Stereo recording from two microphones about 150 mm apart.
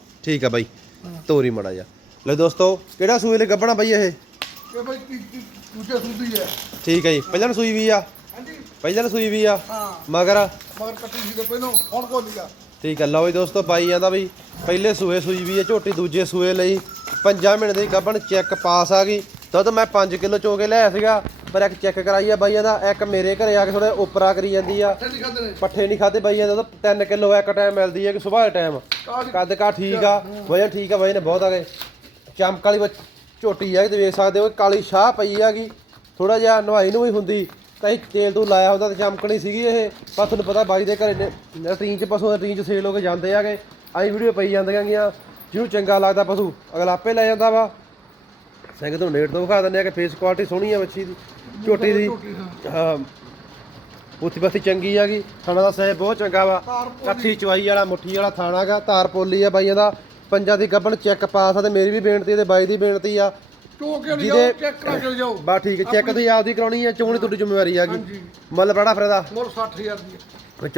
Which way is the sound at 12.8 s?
10° left (ahead or behind).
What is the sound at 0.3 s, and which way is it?
Speech, 5° left (ahead or behind).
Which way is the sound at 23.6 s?
20° left (ahead or behind).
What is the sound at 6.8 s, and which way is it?
Speech, 5° left (ahead or behind).